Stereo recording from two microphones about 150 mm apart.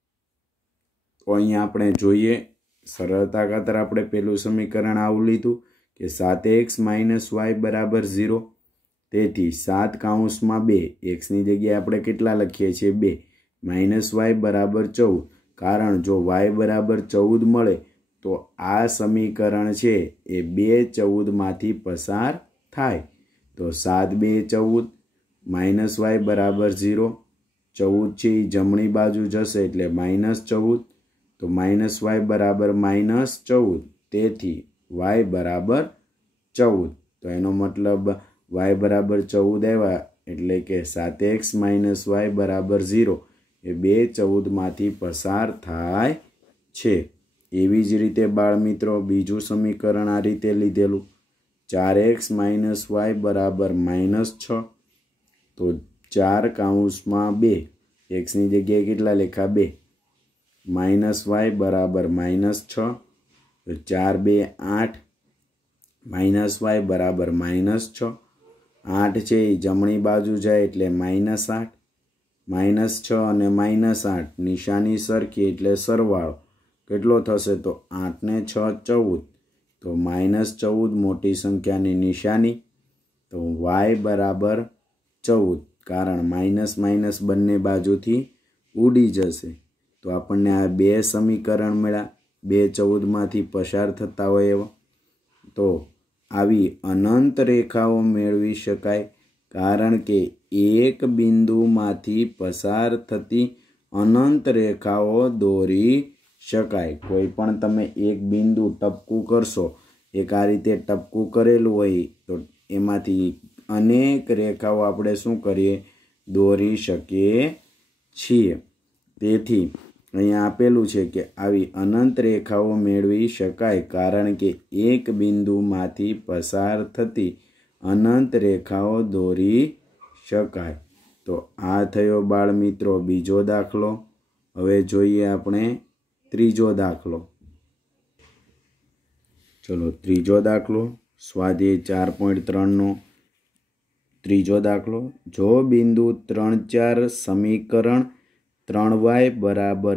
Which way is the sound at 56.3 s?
15° left (ahead or behind).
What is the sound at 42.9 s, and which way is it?
Speech, 15° left (ahead or behind).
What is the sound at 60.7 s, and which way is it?
Speech, 15° left (ahead or behind).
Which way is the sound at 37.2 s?
10° left (ahead or behind).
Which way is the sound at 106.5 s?
20° left (ahead or behind).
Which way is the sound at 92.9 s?
20° left (ahead or behind).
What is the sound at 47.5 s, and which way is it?
Speech, 10° left (ahead or behind).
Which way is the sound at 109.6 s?
25° left (ahead or behind).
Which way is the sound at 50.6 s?
25° left (ahead or behind).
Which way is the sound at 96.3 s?
20° left (ahead or behind).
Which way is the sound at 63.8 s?
10° left (ahead or behind).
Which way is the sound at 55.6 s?
20° left (ahead or behind).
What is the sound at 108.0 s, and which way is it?
Speech, 15° left (ahead or behind).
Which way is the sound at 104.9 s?
30° left (ahead or behind).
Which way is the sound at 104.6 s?
15° left (ahead or behind).